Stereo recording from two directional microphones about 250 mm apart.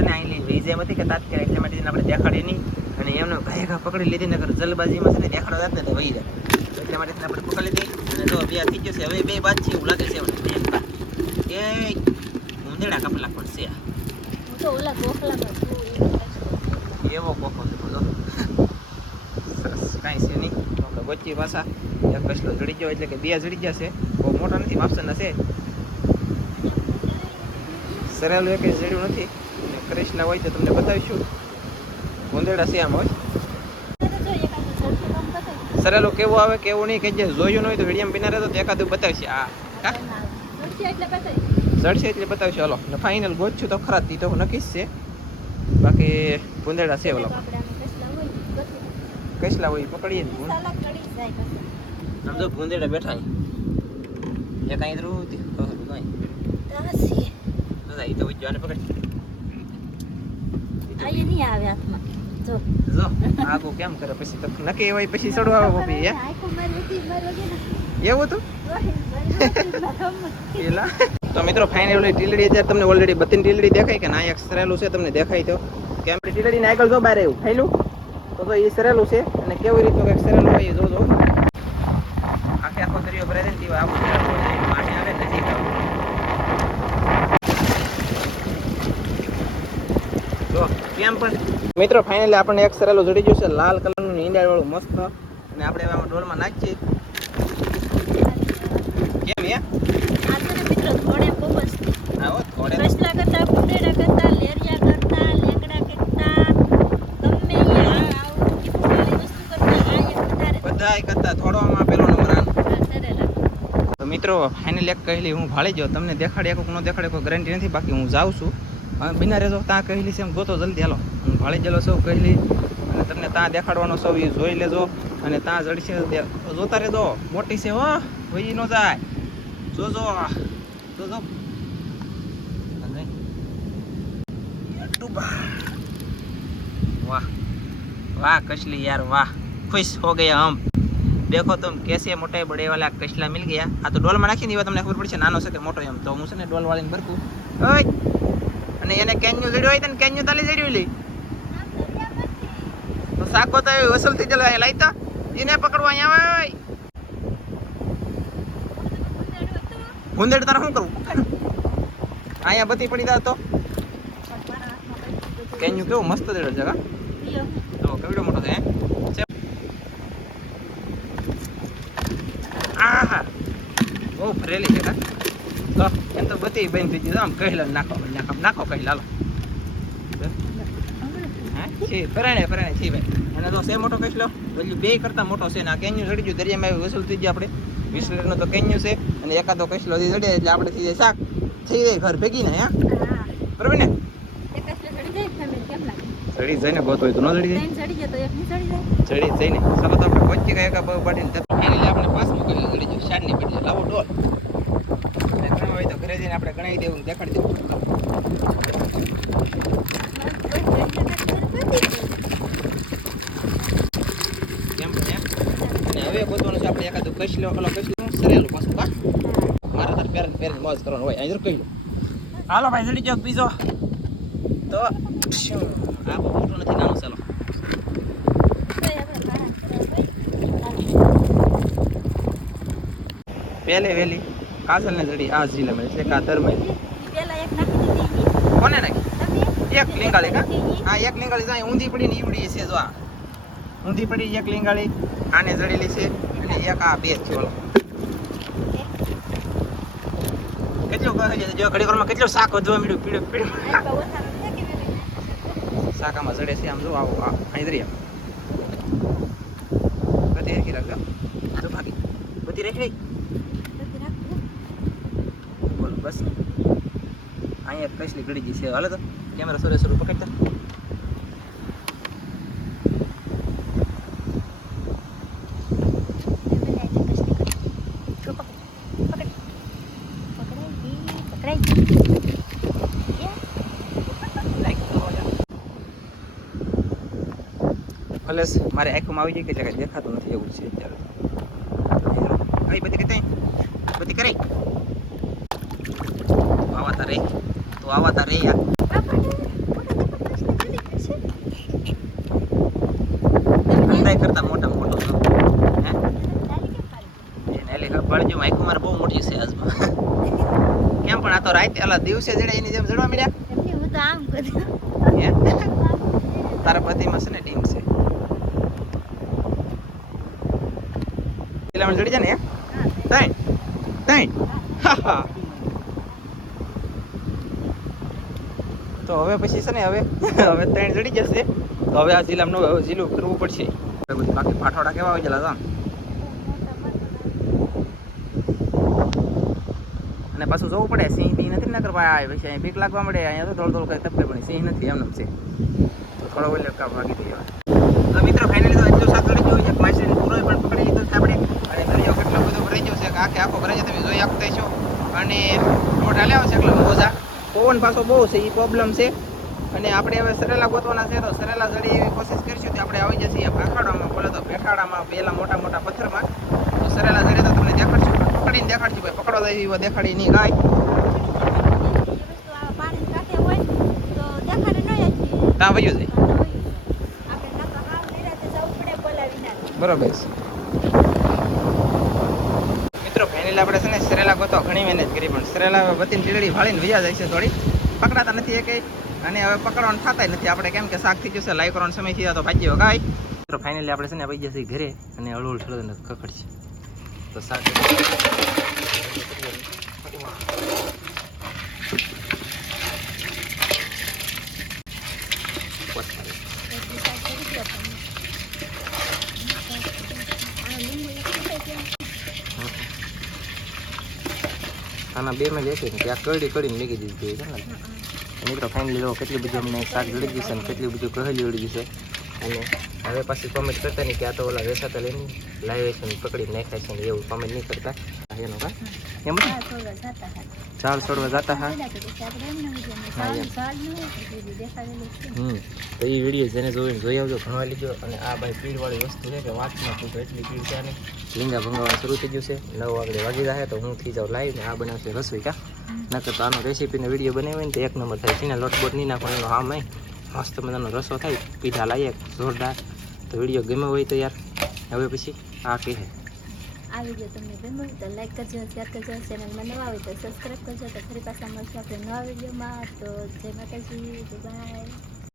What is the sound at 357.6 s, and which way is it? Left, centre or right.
Speech, centre.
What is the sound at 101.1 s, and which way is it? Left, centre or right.
Boat, centre.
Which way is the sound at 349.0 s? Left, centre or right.
Centre.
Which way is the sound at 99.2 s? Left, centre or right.
Centre.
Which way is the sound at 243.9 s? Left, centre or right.
Centre.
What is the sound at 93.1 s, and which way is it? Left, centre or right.
Speech, centre.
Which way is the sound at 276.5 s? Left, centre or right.
Centre.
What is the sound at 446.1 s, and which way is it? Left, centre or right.
Speech, centre.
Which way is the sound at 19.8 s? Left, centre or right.
Centre.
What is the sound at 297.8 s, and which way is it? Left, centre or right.
Speech, centre.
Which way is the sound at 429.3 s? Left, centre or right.
Centre.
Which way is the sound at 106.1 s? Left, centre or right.
Centre.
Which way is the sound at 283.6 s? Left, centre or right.
Right.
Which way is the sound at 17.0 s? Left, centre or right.
Centre.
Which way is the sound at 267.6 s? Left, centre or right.
Centre.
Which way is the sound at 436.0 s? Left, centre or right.
Centre.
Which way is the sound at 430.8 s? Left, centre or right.
Centre.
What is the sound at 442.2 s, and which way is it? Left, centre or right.
Speech, centre.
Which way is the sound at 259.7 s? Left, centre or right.
Centre.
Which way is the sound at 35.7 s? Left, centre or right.
Centre.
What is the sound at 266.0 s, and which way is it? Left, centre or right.
Speech, centre.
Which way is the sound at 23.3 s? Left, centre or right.
Centre.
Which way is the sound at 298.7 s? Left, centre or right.
Centre.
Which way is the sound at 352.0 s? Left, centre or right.
Centre.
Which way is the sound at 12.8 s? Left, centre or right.
Centre.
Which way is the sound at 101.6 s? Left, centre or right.
Centre.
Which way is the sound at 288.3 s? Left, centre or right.
Centre.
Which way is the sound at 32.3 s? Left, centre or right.
Centre.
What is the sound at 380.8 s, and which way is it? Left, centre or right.
Wind noise, centre.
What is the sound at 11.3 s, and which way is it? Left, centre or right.
Boat, centre.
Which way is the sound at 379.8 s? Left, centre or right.
Centre.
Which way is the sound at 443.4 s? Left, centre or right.
Centre.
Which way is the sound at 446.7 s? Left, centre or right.
Centre.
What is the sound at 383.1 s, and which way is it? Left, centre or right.
Speech, centre.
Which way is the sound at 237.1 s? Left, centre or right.
Centre.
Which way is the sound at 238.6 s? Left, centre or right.
Centre.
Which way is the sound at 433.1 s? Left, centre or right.
Centre.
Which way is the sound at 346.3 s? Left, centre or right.
Centre.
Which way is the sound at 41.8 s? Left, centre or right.
Centre.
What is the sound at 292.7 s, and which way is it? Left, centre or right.
Speech, centre.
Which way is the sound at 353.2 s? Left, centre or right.
Centre.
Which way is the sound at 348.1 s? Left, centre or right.
Centre.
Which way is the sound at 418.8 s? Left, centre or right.
Centre.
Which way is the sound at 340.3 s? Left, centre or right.
Centre.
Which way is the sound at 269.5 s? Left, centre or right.
Centre.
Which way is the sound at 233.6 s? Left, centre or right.
Centre.